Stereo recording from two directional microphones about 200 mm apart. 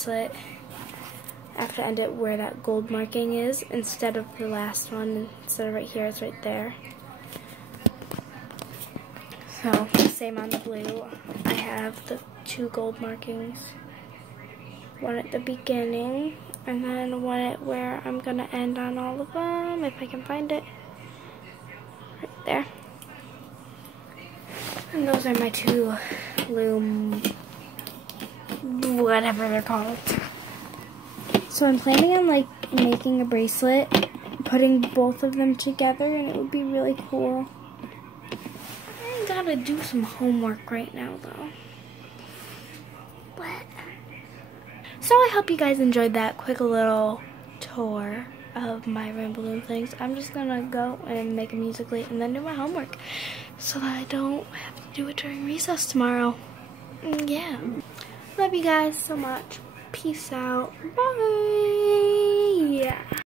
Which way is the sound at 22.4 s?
5° left (ahead or behind).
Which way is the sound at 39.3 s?
Centre (ahead or behind).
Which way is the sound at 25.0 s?
10° right (ahead or behind).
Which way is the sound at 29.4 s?
10° left (ahead or behind).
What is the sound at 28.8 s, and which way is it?
Speech, centre (ahead or behind).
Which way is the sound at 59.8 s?
Centre (ahead or behind).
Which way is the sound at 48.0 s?
5° left (ahead or behind).